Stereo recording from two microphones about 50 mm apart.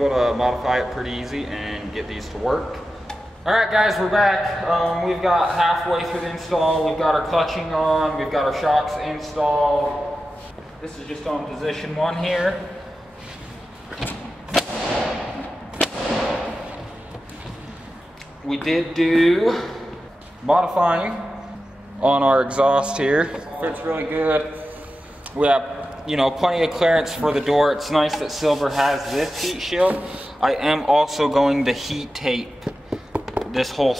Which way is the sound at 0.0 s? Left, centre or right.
Centre.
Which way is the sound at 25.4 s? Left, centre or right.
Right.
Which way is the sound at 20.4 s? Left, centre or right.
Centre.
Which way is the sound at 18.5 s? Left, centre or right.
Centre.